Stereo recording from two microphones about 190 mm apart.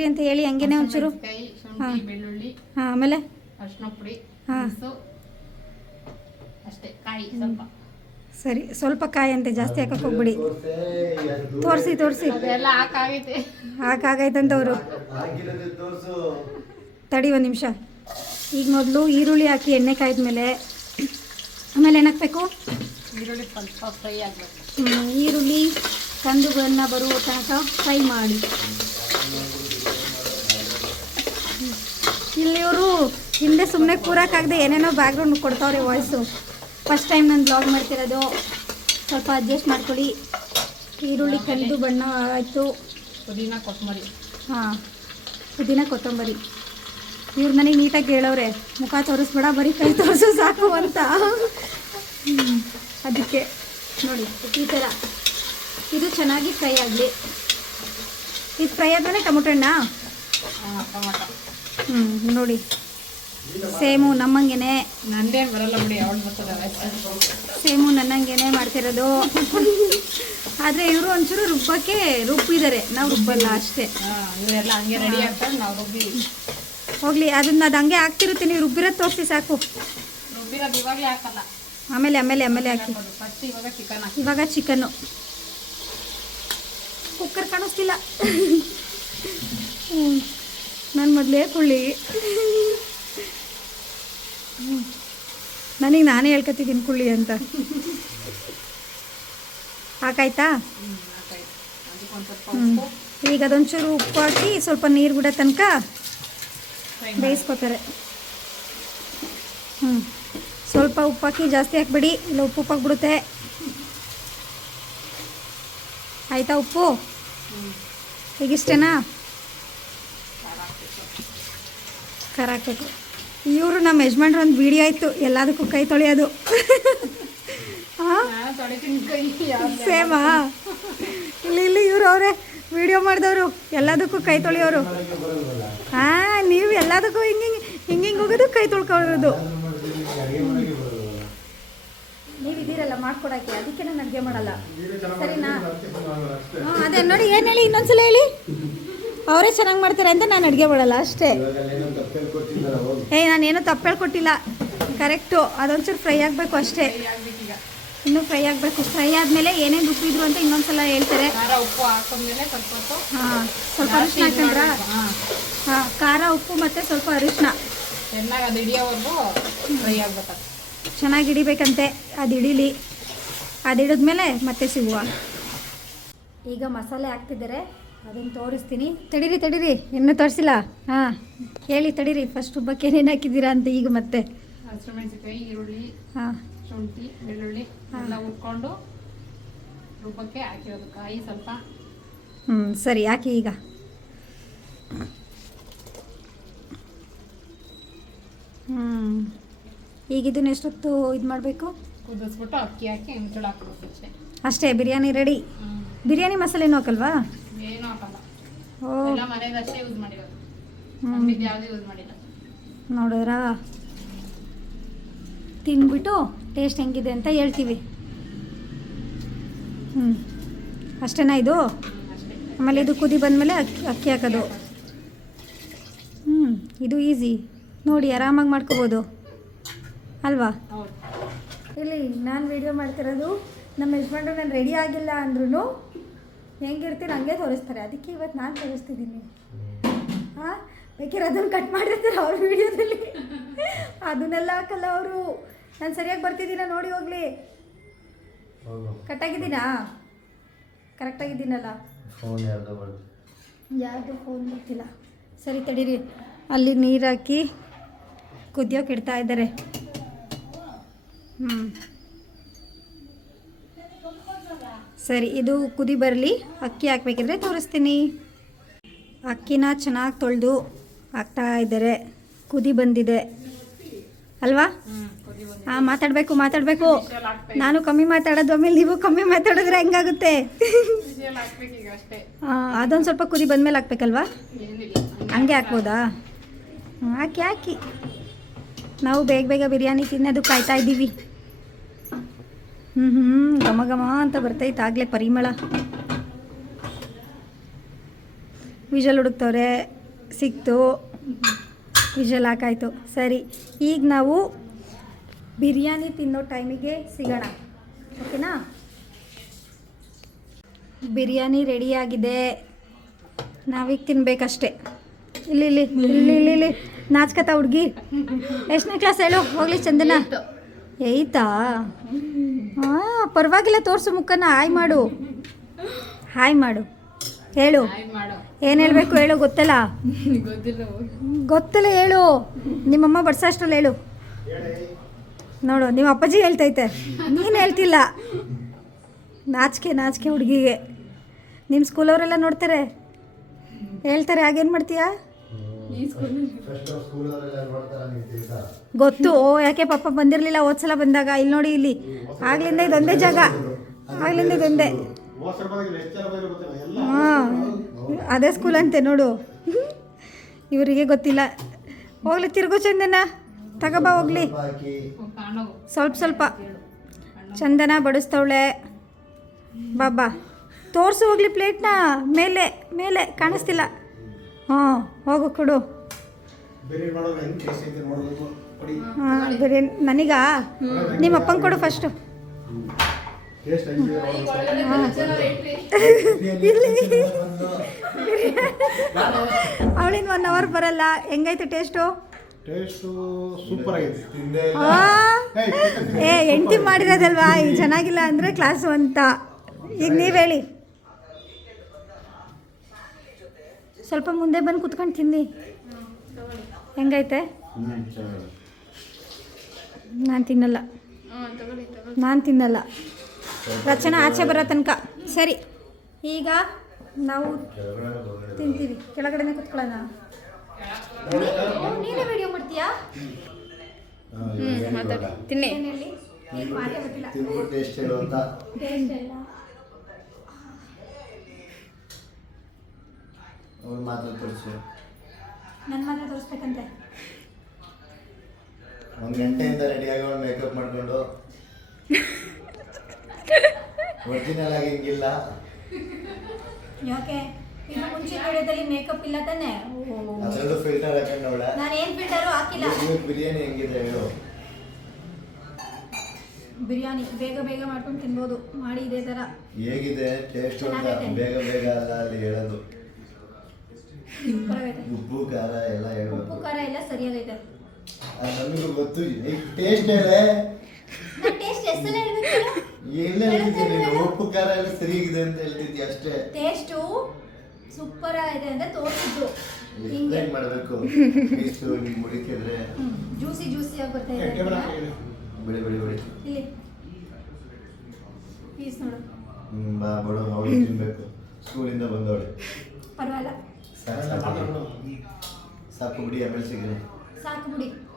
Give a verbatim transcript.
ಅಂತ ಹೇಳಿ ಹಂಗೇನೆ ಒಂಚೂರು ಹಾಂ ಬೆಳ್ಳುಳ್ಳಿ ಹಾಂ ಆಮೇಲೆ ಅರಿಶಿನ ಪುಡಿ ಹಾಂ ಅಷ್ಟೇ ಕಾಯಿ ಸ್ವಲ್ಪ ಸರಿ ಸ್ವಲ್ಪ ಕಾಯಿ ಅಂತೆ ಜಾಸ್ತಿ ಹಾಕಕ್ಕೆ ಹೋಗ್ಬಿಡಿ ತೋರಿಸಿ ತೋರಿಸಿ ಅದೆಲ್ಲ ಹಾಕಾಗೈತೆ ಹಾಕಾಗೈತಂತವರು ತಡಿ ಒಂದು ನಿಮಿಷ ಈಗ ಮೊದಲು ಈರುಳ್ಳಿ ಹಾಕಿ ಎಣ್ಣೆ ಕಾಯ್ದ್ಮೇಲೆ ಆಮೇಲೆ ಏನು ಹಾಕಬೇಕು ಈರುಳ್ಳಿ ಸ್ವಲ್ಪ ಫ್ರೈ ಆಗಬೇಕು ಈರುಳ್ಳಿ ಕಂದುಗಳನ್ನ ಬರುವ ತನಕ ಫ್ರೈ ಮಾಡಿ ಇಲ್ಲಿವರು ಹಿಂದೆ ಸುಮ್ಮನೆ ಕೂರಕ್ಕಾಗದೆ ಏನೇನೋ ಬ್ಯಾಕ್ಗ್ರೌಂಡ್ ಕೊಡ್ತಾವ್ರೆ ವಾಯ್ಸು ಫಸ್ಟ್ ಟೈಮ್ ನಾನು ಬ್ಲಾಗ್ ಮಾಡ್ತಿರೋದು ಸ್ವಲ್ಪ ಅಡ್ಜಸ್ಟ್ ಮಾಡ್ಕೊಳ್ಳಿ ಈರುಳ್ಳಿ ಕಂದು ಬಣ್ಣ ಆಯಿತು ಪುದೀನ ಕೊತ್ತಂಬರಿ ಹಾಂ ಪುದೀನ ಕೊತ್ತಂಬರಿ ಇವ್ರು ನನಗೆ ನೀಟಾಗಿ ಹೇಳೋರೆ ಮುಖ ತೋರಿಸ್ಬೇಡ ಬರೀ ಕೈ ತೋರಿಸು ಸಾಕು ಅಂತ ಅದಕ್ಕೆ ನೋಡಿ ಈ ಥರ ಇದು ಚೆನ್ನಾಗಿ ಫ್ರೈ ಆಗಲಿ ಇದು ಫ್ರೈ ಆದ್ಮೇಲೆ ಟೊಮೊಟೊ ಹಣ್ಣ ಟೊಮೊಟೊ ಹ್ಞೂ ನೋಡಿ ಸೇಮು ನಮ್ಮಂಗೆನೆ ನಂದೇನು ಬರಲ್ಲ ಬಿಡಿ ಅವಳು ಬರ್ತದೆ ಸೇಮು ನನ್ನಂಗೆನೆ ಮಾಡ್ತಿರೋದು ಆದರೆ ಇವರು ಒಂಚೂರು ರುಬ್ಬಕ್ಕೆ ರುಬ್ಬಿದ್ದಾರೆ ನಾವು ರುಬ್ಬಲ್ಲ ಅಷ್ಟೇ ಇವರೆಲ್ಲ ಹಂಗೆ ರೆಡಿ ಆಗ್ತಾರೆ ನಾವು ರುಬ್ಬಿ ಹೋಗಲಿ ಅದನ್ನ ಅದು ಹಂಗೆ ಹಾಕ್ತಿರುತ್ತೆ ನೀವು ರುಬ್ಬಿರೋದು ತೋರಿಸಿ ಸಾಕು ರುಬ್ಬಿರೋದು ಇವಾಗಲೇ ಹಾಕಲ್ಲ ಆಮೇಲೆ ಆಮೇಲೆ ಆಮೇಲೆ ಹಾಕಿ ಫಸ್ಟ್ ಇವಾಗ ಚಿಕನ್ ಇವಾಗ ಚಿಕನ್ನು ಕುಕ್ಕರ್ ಕಾಣಿಸ್ತಿಲ್ಲ ಹ್ಞೂ ನಾನು ಮೊದಲೇ ಕುಳ್ಳಿ ನನಗೆ ನಾನೇ ಹೇಳ್ಕೊತಿದ್ದೀನಿ ಕುಳ್ಳಿ ಅಂತ ಹಾಕಾಯ್ತಾ ಹ್ಞೂ ಈಗ ಅದೊಂಚೂರು ಉಪ್ಪು ಹಾಕಿ ಸ್ವಲ್ಪ ನೀರು ಬಿಡೋ ತನಕ ಬೇಯಿಸ್ಕೊತಾರೆ ಹ್ಞೂ ಸ್ವಲ್ಪ ಉಪ್ಪು ಹಾಕಿ ಜಾಸ್ತಿ ಹಾಕ್ಬಿಡಿ ಇಲ್ಲ ಉಪ್ಪು ಉಪ್ಪಾಗ್ಬಿಡುತ್ತೆ ಆಯಿತಾ ಉಪ್ಪು ಈಗಿಷ್ಟೇನಾ ಖಾರ ಹಾಕಬೇಕು ಇವರು ನಮ್ಮ ಯಜಮಾನ್ರು ಒಂದು ವಿಡಿಯೋ ಆಯಿತು ಎಲ್ಲದಕ್ಕೂ ಕೈ ತೊಳೆಯೋದು ಹಾಂ ಸೇಮಾ ಇಲ್ಲಿ ಇಲ್ಲಿ ಇವರು ಅವರೇ ವಿಡಿಯೋ ಮಾಡಿದವರು ಎಲ್ಲದಕ್ಕೂ ಕೈ ತೊಳೆಯೋರು ಹಾಂ ನೀವು ಎಲ್ಲದಕ್ಕೂ ಹಿಂಗೆ ಹಿಂಗೆ ಹಿಂಗೆ ಹೋಗೋದು ಕೈ ತೊಳ್ಕೊಳ್ಳೋದು ನೀವಿದ್ದೀರಲ್ಲ ಮಾಡ್ಕೊಡೋಕ್ಕೆ ಅದಕ್ಕೆ ನಾನು ಅಡುಗೆ ಮಾಡಲ್ಲ ಸರಿನಾ ಹಾಂ ಅದೇ ನೋಡಿ ಏನು ಹೇಳಿ ಇನ್ನೊಂದ್ಸಲ ಹೇಳಿ ಅವರೇ ಚೆನ್ನಾಗಿ ಮಾಡ್ತಾರೆ ಅಂತ ನಾನು ಅಡುಗೆ ಮಾಡಲ್ಲ ಅಷ್ಟೇ ಏ ನಾನೇನು ತಪ್ಪು ಹೇಳ್ಕೊಟ್ಟಿಲ್ಲ ಕರೆಕ್ಟು ಅದೊಂಚೂರು ಫ್ರೈ ಆಗಬೇಕು ಅಷ್ಟೇ ಇನ್ನೂ ಫ್ರೈ ಆಗಬೇಕು ಫ್ರೈ ಆದಮೇಲೆ ಏನೇನು ರುಬ್ಬಿದ್ರು ಅಂತ ಇನ್ನೊಂದು ಸಲ ಹೇಳ್ತಾರೆ ಹಾಂ ಸ್ವಲ್ಪ ಅರಿಶಿನ ಹಾಕೊಂಡ್ರಾ ಹಾಂ ಖಾರ ಉಪ್ಪು ಮತ್ತು ಸ್ವಲ್ಪ ಅರಿಶಿನ ಚೆನ್ನಾಗಿ ಅದು ಹಿಡಿಯೋವರೆಗೂ ಫ್ರೈ ಆಗ್ಬೇಕು ಚೆನ್ನಾಗಿ ಹಿಡಿಬೇಕಂತೆ ಅದು ಹಿಡೀಲಿ ಅದು ಹಿಡಿದ್ಮೇಲೆ ಮತ್ತೆ ಸಿಗುವ ಈಗ ಮಸಾಲೆ ಹಾಕ್ತಿದ್ದಾರೆ ಅದನ್ನು ತೋರಿಸ್ತೀನಿ ತಡೀರಿ ತಡೀರಿ ಇನ್ನೂ ತೋರಿಸಿಲ್ಲ ಹಾಂ ಹೇಳಿ ತಡೀರಿ ಫಸ್ಟ್ ರುಬ್ಬಕ್ಕೆ ಏನೇನು ಹಾಕಿದ್ದೀರಾ ಅಂತ ಈಗ ಮತ್ತೆ ಹಸಿಮೆಣಸಿನಕಾಯಿ ಈರುಳ್ಳಿ ಹಾಂ ಶುಂಠಿ ಬೆಳ್ಳುಳ್ಳಿ ಎಲ್ಲ ಉಟ್ಕೊಂಡು ರುಬ್ಬಕ್ಕೆ ಹಾಕಿರೋದು ಕಾಯಿ ಸ್ವಲ್ಪ ಹ್ಞೂ ಸರಿ ಹಾಕಿ ಈಗ ಹ್ಞೂ ಈಗ ಇದನ್ನ ಎಷ್ಟೊತ್ತು ಇದು ಮಾಡಬೇಕು ಕುದಿಸ್ಬಿಟ್ಟು ಅಕ್ಕಿ ಹಾಕಿ ಮುಚ್ಚಳ ಹಾಕ್ಬೇಕು ಅಷ್ಟೇ ಅಷ್ಟೇ ಬಿರಿಯಾನಿ ರೆಡಿ ಬಿರಿಯಾನಿ ಮಸಾಲೆನೂ ಹಾಕಲ್ವಾ ಏನೂ ಹಾಕಲ್ಲ ಎಲ್ಲ ಮನೆಯದಷ್ಟೇ ಯೂಸ್ ಮಾಡಿರೋದು ಅಂಗಡಿದು ಯಾವುದೂ ಯೂಸ್ ಮಾಡಿಲ್ಲ ನೋಡಿದ್ರಾ ತಿಂದ್ಬಿಟ್ಟು ಟೇಸ್ಟ್ ಹೆಂಗಿದೆ ಅಂತ ಹೇಳ್ತೀವಿ ಹ್ಞೂ ಅಷ್ಟೇನಾ ಇದು ಆಮೇಲೆ ಇದು ಕುದಿ ಬಂದಮೇಲೆ ಅಕ್ಕಿ ಅಕ್ಕಿ ಹಾಕೋದು ಹ್ಞೂ ಇದು ಈಸಿ ನೋಡಿ ಆರಾಮಾಗಿ ಮಾಡ್ಕೋಬೋದು ಅಲ್ವಾ ಇಲ್ಲಿ ನಾನು ವೀಡಿಯೋ ಮಾಡ್ತಿರೋದು ನಮ್ಮ ಯಜಮಾನ್ರು ನಾನು ರೆಡಿ ಆಗಿಲ್ಲ ಅಂದ್ರೂ ಹೆಂಗಿರ್ತೀನಿ ಹಂಗೆ ತೋರಿಸ್ತಾರೆ ಅದಕ್ಕೆ ಇವತ್ತು ನಾನು ತೋರಿಸ್ತಿದ್ದೀನಿ ಹಾಂ ಬೇಕಿದ್ರೆ ಅದನ್ನು ಕಟ್ ಮಾಡಿರ್ತಾರೆ ಅವ್ರ ವೀಡಿಯೋದಲ್ಲಿ ಅದನ್ನೆಲ್ಲ ಹಾಕಲ್ಲ ಅವರು ನಾನು ಸರಿಯಾಗಿ ಬರ್ತಿದ್ದೀನ ನೋಡಿ ಹೋಗಲಿ ಕಟ್ಟಾಗಿದ್ದೀನಾ ಕರೆಕ್ಟಾಗಿದ್ದೀನಲ್ಲ? ಫೋನ್ ಯಾರ್ದು ಬರ್ತದೆ? ಯಾರ್ದು ಫೋನ್ ಬರ್ತಿಲ್ಲ. ಸರಿ ತಡೀರಿ, ಅಲ್ಲಿ ನೀರು ಹಾಕಿ ಕುದಿಯೋಕೆ ಇಡ್ತಾ ಇದ್ದಾರೆ. ಹ್ಞೂ ಸರಿ, ಇದು ಕುದಿ ಬರಲಿ. ಅಕ್ಕಿ ಹಾಕ್ಬೇಕಿದ್ರೆ ತೋರಿಸ್ತೀನಿ. ಅಕ್ಕಿನ ಚೆನ್ನಾಗಿ ತೊಳೆದು ಹಾಕ್ತಾ ಇದ್ದಾರೆ. ಕುದಿ ಬಂದಿದೆ ಅಲ್ವಾ? ಹಾಂ, ಮಾತಾಡಬೇಕು ಮಾತಾಡಬೇಕು. ನಾನು ಕಮ್ಮಿ ಮಾತಾಡೋದು, ಆಮೇಲೆ ನೀವು ಕಮ್ಮಿ ಮಾತಾಡಿದ್ರೆ ಹೆಂಗಾಗುತ್ತೆ? ಹಾಂ, ಅದೊಂದು ಸ್ವಲ್ಪ ಕುದಿ ಬಂದಮೇಲೆ ಹಾಕ್ಬೇಕಲ್ವಾ? ಹಂಗೆ ಹಾಕ್ಬೋದಾ? ಹಾಕಿ ಹಾಕಿ. ನಾವು ಬೇಗ ಬೇಗ ಬಿರಿಯಾನಿ ತಿನ್ನೋದು ಕಾಯ್ತಾ ಇದ್ದೀವಿ. ಹ್ಞೂ ಹ್ಞೂ ಘಮ ಘಮ ಅಂತ ಬರ್ತೈತೆ ಆಗಲೇ ಪರಿಮಳ. ವಿಜಲ್ ಹುಡುಕ್ತವ್ರೆ, ಸಿಕ್ತು, ವಿಜಲ್ ಹಾಕಾಯ್ತು. ಸರಿ, ಈಗ ನಾವು ಬಿರಿಯಾನಿ ತಿನ್ನೋ ಟೈಮಿಗೆ ಸಿಗೋಣ, ಓಕೆನಾ? ಬಿರಿಯಾನಿ ರೆಡಿಯಾಗಿದೆ, ನಾವೀಗ ತಿನ್ನಬೇಕಷ್ಟೆ. ಇಲ್ಲಿ ಇಲ್ಲಿ ಇಲ್ಲಿ ಇಲ್ಲಿ ಇಲ್ಲಿ ನಾಚ್ಕತ್ತ ಹುಡುಗಿ. ಎಷ್ಟನೇ ಕ್ಲಾಸ್ ಹೇಳು? ಹೋಗ್ಲಿ ಚಂದನ. ಏಯ್ತಾ? ಹಾಂ, ಪರವಾಗಿಲ್ಲ, ತೋರಿಸು ಮುಖನ. ಹಾಯ್ ಮಾಡು, ಹಾಯ್ ಮಾಡು, ಹೇಳು. ಏನು ಹೇಳಬೇಕು ಹೇಳು? ಗೊತ್ತಲ್ಲ ಗೊತ್ತಲ್ಲ ಹೇಳು. ನಿಮ್ಮಮ್ಮ ಬಡ್ಸೋಷ್ಟರಲ್ಲಿ ಹೇಳು. ನೋಡು, ನಿಮ್ಮ ಅಪ್ಪಾಜಿ ಹೇಳ್ತೈತೆ, ನೀನು ಹೇಳ್ತಿಲ್ಲ. ನಾಚಿಕೆ ನಾಚಿಕೆ ಹುಡುಗಿಗೆ. ನಿಮ್ಮ ಸ್ಕೂಲವರೆಲ್ಲ ನೋಡ್ತಾರೆ, ಹೇಳ್ತಾರೆ. ಆಗೇನು ಮಾಡ್ತೀಯಾ? ಗೊತ್ತು. ಓ, ಯಾಕೆ ಪಾಪ ಬಂದಿರಲಿಲ್ಲ ಹೋದ್ಸಲ ಬಂದಾಗ? ಇಲ್ಲಿ ನೋಡಿ, ಇಲ್ಲಿ ಆಗ್ಲಿಂದ ಇದೊಂದೇ ಜಾಗ, ಆಗ್ಲಿಂದ ಇದೊಂದೇ. ಹಾಂ, ಅದೇ ಸ್ಕೂಲ್ ಅಂತೆ ನೋಡು. ಇವರಿಗೆ ಗೊತ್ತಿಲ್ಲ. ಹೋಗ್ಲಿ, ತಿರ್ಗೋ ಚಂದನ, ತಗೋಬಾ ಹೋಗ್ಲಿ. ಸ್ವಲ್ಪ ಸ್ವಲ್ಪ ಚಂದನ ಬಡಿಸ್ತವಳೆ. ಬಾಬಾ ತೋರಿಸು ಹೋಗ್ಲಿ ಪ್ಲೇಟ್ನ. ಮೇಲೆ ಮೇಲೆ ಕಾಣಿಸ್ತಿಲ್ಲ. ಹಾಂ, ಹೋಗು ಕೊಡು. ಹಾಂ, ಬಿರಿಯಾನಿ ನನಗಾ? ನಿಮ್ಮ ಅಪ್ಪಂಗೆ ಕೊಡು ಫಸ್ಟು. ಅವಳಿಂದ ಒನ್ ಅವರ್ ಬರಲ್ಲ. ಹೆಂಗೈತೆ ಟೇಸ್ಟು? ಏ, ಎಂಟಿ ಮಾಡಿರೋದಲ್ವಾ? ಈಗ ಚೆನ್ನಾಗಿಲ್ಲ ಅಂದರೆ ಕ್ಲಾಸು ಅಂತ. ಈಗ ನೀವು ಹೇಳಿ. ಸ್ವಲ್ಪ ಮುಂದೆ ಬಂದು ಕುತ್ಕೊಂಡು ತಿಂದು. ಹೆಂಗೈತೆ? ನಾನು ತಿನ್ನಲ್ಲ, ನಾನು ತಿನ್ನಲ್ಲ. ರಚನಾ ಆಚೆ ಬರೋ ತನಕ. ಸರಿ, ಈಗ ನಾವು ತಿಂತೀವಿ. ಕೆಳಗಡೆನೆ ಕುತ್ಕೊಳ್ಳೋಣ. ನೀನೇ ವಿಡಿಯೋ ಮಾಡ್ತೀಯಾ? ತಿನ್ನಿ. ನನ್ನ ಮಾತ್ರ ತೋರಿಸ್ಬೇಕಂತೆ. ಒಂದು ಗಂಟೆಯಿಂದ ರೆಡಿಯಾಗಿ ಒಂದು ಮೇಕಪ್ ಮಾಡಿಕೊಂಡು ಒರಿಜಿನಲ್ ಆಗಿ ಹಿಂಗಿಲ್ಲ. ಯಾಕೆ? ಇದು ಮುಂಚಿನ ವಿಡಿಯೋದಲ್ಲಿ ಮೇಕಪ್ ಇಲ್ಲ ತಾನೆ? ಅದರಲ್ಲೂ ಫಿಲ್ಟರ್ ಹಾಕೊಂಡವಳೆ. ನಾನು ಏನು ಫಿಲ್ಟರು ಹಾಕಿಲ್ಲ. ಬಿರಿಯಾನಿ ಹೆಂಗಿದೆ ಹೇಳು? ಬಿರಿಯಾನಿ ಬೇಗ ಬೇಗ ಮಾಡ್ಕೊಂಡು ತಿನ್ಬೋದು. ಮಾಡಿ ಇದೇ ಥರ ಹೇಗಿದೆ ಟೇಸ್ಟ್ ಅಂತ ಬೇಗ ಬೇಗ ಅಲ್ಲ ಅಲ್ಲಿ ಹೇಳೋದು. ಉಪ್ಪು ಖಾರ ಎಲ್ಲ ಹೇಳೋದು. ಉಪ್ಪು ಖಾರ ಎಲ್ಲ ಸರಿಯಾಗೈತೆ. ಅದು ನಮಗೂ ಗೊತ್ತು. ಟೇಸ್ಟ್ ಹೇಳೆ. ನಾನು ಟೇಸ್ಟ್ ಎಷ್ಟೆಲ್ಲ ಹೇಳ್ಬೇಕು? ಎಲ್ಲ ಹೇಳ್ತಿದ್ದೀನಿ. ಉಪ್ಪು ಖಾರ ಎಲ್ಲ ಸರಿಯಾಗಿದೆ ಅಂತ ಹೇಳ್ತಿದ್ದಿ ಅಷ್ಟೇ. ಟೇಸ್ಟು ಸೂಪರ್ ಆಗಿದೆ ಅಂತ ತೋರಿಸಿದ್ದು. ಹಿಂಗೆ ಮಾಡಬೇಕು. ಪೀಸು ಹಿಂಗೆ ಮುರಿಕಿದ್ರೆ ಜ್ಯೂಸಿ ಜ್ಯೂಸಿ ಆಗಿ ಬರ್ತಾ ಇದೆ. ಬಿಡಿ ಬಿಡಿ ಬಿಡಿ. ಇಲ್ಲಿ ಪೀಸ್ ನೋಡು. ಹ್ಞೂ ಬಾ ಬಡು. ಅವಳು ತಿನ್ಬೇಕು. ಸ್ಕೂಲಿಂದ ಬಂದವಳು. ಪರವಾಗಿಲ್ಲ. ಸಾಕು ಬಿಡಿ. ಆಮೇಲೆ ಸಿಗಲಿ. ಸಾಕು ಬಿಡಿ.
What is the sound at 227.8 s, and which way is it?
Speech, 5° right (ahead or behind).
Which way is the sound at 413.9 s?
10° right (ahead or behind).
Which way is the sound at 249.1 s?
10° left (ahead or behind).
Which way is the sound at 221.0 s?
5° right (ahead or behind).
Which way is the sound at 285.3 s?
5° left (ahead or behind).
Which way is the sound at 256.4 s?
25° left (ahead or behind).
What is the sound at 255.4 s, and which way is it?
A woman's voice, 25° left (ahead or behind).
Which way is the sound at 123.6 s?
5° right (ahead or behind).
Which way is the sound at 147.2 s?
35° left (ahead or behind).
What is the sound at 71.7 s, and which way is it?
Speech, 5° right (ahead or behind).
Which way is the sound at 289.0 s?
Centre (ahead or behind).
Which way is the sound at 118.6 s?
Centre (ahead or behind).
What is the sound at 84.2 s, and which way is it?
Speech, 5° right (ahead or behind).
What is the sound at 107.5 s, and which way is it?
Frying, 10° right (ahead or behind).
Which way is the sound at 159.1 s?
5° right (ahead or behind).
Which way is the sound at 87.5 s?
5° right (ahead or behind).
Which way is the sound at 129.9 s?
5° right (ahead or behind).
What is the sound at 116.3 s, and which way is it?
Speech, centre (ahead or behind).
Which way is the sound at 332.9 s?
15° left (ahead or behind).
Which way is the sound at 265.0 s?
Centre (ahead or behind).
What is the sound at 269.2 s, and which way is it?
Speech, centre (ahead or behind).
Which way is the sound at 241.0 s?
10° left (ahead or behind).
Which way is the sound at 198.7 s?
5° right (ahead or behind).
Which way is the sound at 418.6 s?
15° left (ahead or behind).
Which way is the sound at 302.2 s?
5° left (ahead or behind).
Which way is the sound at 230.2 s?
5° right (ahead or behind).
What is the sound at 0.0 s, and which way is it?
A woman's voice, centre (ahead or behind).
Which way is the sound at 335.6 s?
10° left (ahead or behind).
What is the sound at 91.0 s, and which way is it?
Speech, 5° right (ahead or behind).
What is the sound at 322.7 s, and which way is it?
Speech, 15° left (ahead or behind).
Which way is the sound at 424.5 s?
5° left (ahead or behind).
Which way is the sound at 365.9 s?
5° left (ahead or behind).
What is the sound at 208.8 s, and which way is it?
Speech, 5° right (ahead or behind).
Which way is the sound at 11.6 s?
10° right (ahead or behind).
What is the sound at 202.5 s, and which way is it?
A woman's voice, 40° right (ahead or behind).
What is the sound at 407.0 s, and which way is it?
A woman's voice, centre (ahead or behind).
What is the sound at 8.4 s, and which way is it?
A woman's voice, centre (ahead or behind).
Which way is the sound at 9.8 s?
15° right (ahead or behind).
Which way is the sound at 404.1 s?
Centre (ahead or behind).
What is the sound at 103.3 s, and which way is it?
Speech, centre (ahead or behind).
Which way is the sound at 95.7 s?
Centre (ahead or behind).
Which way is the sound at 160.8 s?
5° right (ahead or behind).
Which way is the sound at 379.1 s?
15° right (ahead or behind).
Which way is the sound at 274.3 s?
Centre (ahead or behind).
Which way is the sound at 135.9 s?
10° left (ahead or behind).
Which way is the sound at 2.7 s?
10° right (ahead or behind).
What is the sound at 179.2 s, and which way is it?
A woman's voice, 25° left (ahead or behind).